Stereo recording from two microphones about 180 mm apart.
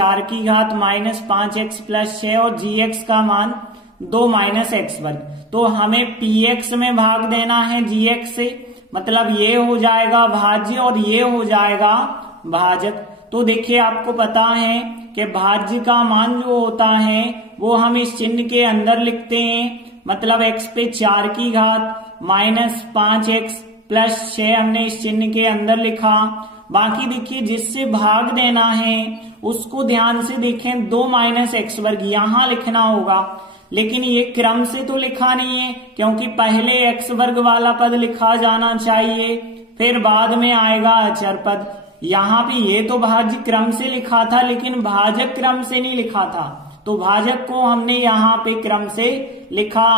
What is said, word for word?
चार की घात माइनस पांच एक्स प्लस छह और जी एक्स का मान दो माइनस एक्स वर्ग। तो हमें पी एक्स में भाग देना है जी एक्स से, मतलब ये हो जाएगा भाज्य और ये हो जाएगा भाजक। तो देखिए आपको पता है कि भाज्य का मान जो होता है वो हम इस चिन्ह के अंदर लिखते हैं, मतलब x पे चार की घात माइनस पांच एक्स प्लस छह हमने इस चिन्ह के अंदर लिखा। बाकी देखिए जिससे भाग देना है उसको ध्यान से देखें, दो माइनस एक्स वर्ग यहां लिखना होगा, लेकिन ये क्रम से तो लिखा नहीं है क्योंकि पहले एक्स वर्ग वाला पद लिखा जाना चाहिए, फिर बाद में आएगा अचर पद। यहाँ पे ये तो भाज्य क्रम से लिखा था लेकिन भाजक क्रम से नहीं लिखा था, तो भाजक को हमने यहाँ पे क्रम से लिखा।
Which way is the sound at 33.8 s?
25° right (ahead or behind).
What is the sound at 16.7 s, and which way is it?
A woman's voice, 25° right (ahead or behind).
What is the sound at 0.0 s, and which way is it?
Speech, 25° right (ahead or behind).